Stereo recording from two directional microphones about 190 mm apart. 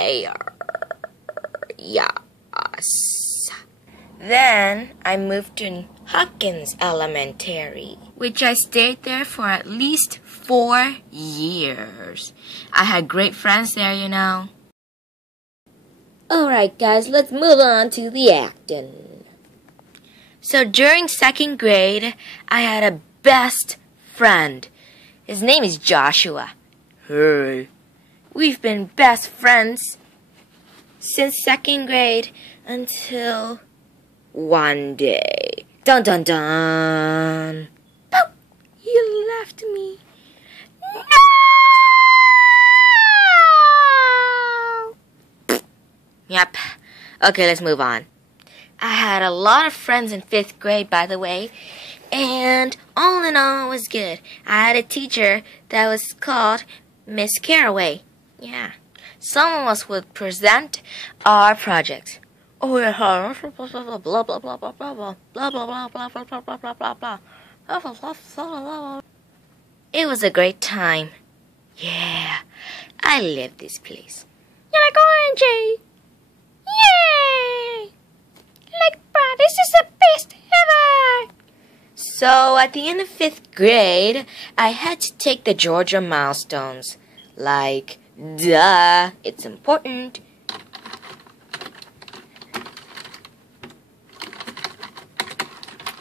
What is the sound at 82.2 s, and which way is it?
A woman's voice, 5° left (ahead or behind).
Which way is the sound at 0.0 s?
25° left (ahead or behind).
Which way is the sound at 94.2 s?
10° right (ahead or behind).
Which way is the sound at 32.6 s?
10° left (ahead or behind).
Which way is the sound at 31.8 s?
50° left (ahead or behind).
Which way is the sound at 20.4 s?
Centre (ahead or behind).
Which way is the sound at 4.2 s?
10° left (ahead or behind).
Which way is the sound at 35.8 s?
5° left (ahead or behind).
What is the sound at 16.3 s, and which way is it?
A woman's voice, 20° right (ahead or behind).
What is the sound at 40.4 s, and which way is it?
Screaming, 10° left (ahead or behind).